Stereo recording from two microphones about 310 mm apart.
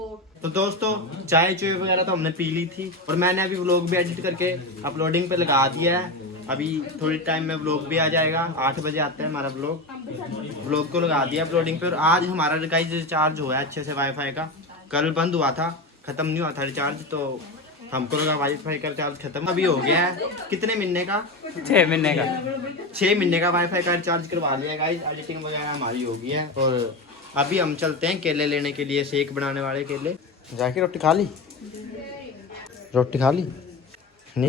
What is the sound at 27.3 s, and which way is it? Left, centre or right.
A man's voice, centre.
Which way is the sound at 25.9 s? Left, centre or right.
Right.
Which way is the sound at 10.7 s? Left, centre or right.
Centre.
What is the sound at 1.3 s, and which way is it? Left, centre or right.
Speech, centre.